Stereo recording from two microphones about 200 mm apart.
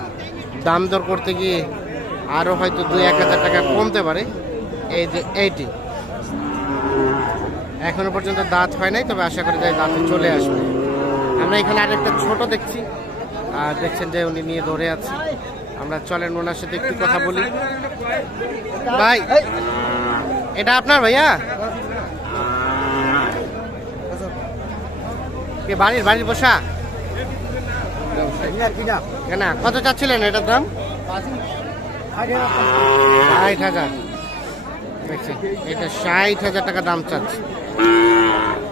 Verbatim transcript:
দাম দর করতে গিয়ে আরও হয়তো দুই এক হাজার টাকা কমতে পারে। এই যে এইটি এখনো পর্যন্ত দাঁত হয় নাই, তবে আশা করি যাই দাঁতে চলে আসবে। আমরা এখানে আরেকটা ছোট দেখছি, আর দেখছেন যে উনি নিয়ে ধরে আছে। আমরা চলেন ওনার সাথে একটু কথা বলি। ভাই এটা আপনার ভাইয়া? কে বাড়ির বাড়ির বসা কেনা? কত চাচ্ছিলেন এটার দাম? ষাট হাজার। দেখছেন এটা ষাট হাজার টাকা দাম চাচ্ছে।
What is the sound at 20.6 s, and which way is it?
Speech, centre (ahead or behind).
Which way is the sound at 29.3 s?
Centre (ahead or behind).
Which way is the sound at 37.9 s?
45° left (ahead or behind).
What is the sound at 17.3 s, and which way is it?
A man's voice, 60° left (ahead or behind).